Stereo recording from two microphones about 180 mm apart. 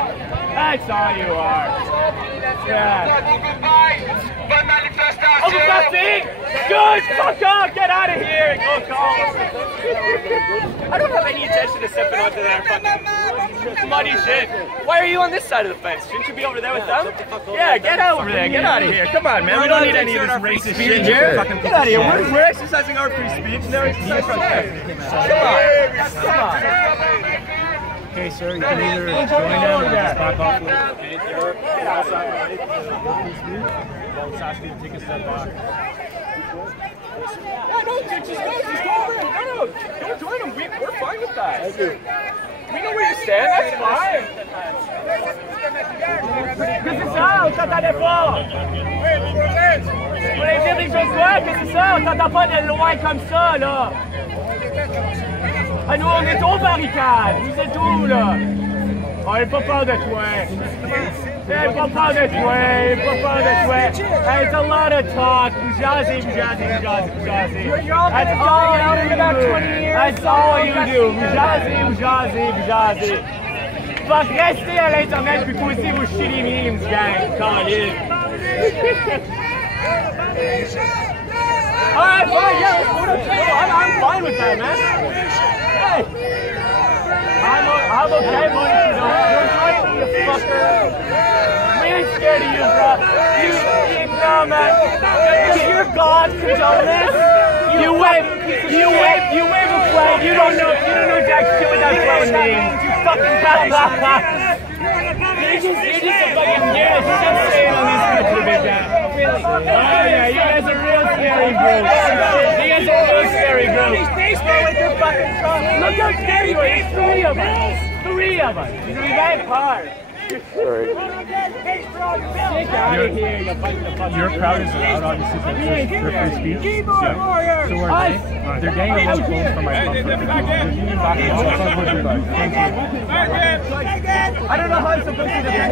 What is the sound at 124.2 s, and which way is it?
Speech, 5° right (ahead or behind).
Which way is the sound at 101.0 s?
65° left (ahead or behind).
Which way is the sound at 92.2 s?
60° left (ahead or behind).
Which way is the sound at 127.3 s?
40° left (ahead or behind).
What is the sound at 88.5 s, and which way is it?
Speech, 55° left (ahead or behind).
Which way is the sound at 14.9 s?
Centre (ahead or behind).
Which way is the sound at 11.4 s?
55° left (ahead or behind).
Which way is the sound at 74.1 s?
Centre (ahead or behind).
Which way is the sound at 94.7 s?
60° left (ahead or behind).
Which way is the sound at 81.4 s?
60° left (ahead or behind).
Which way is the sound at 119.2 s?
15° right (ahead or behind).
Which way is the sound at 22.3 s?
25° left (ahead or behind).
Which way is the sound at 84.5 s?
55° left (ahead or behind).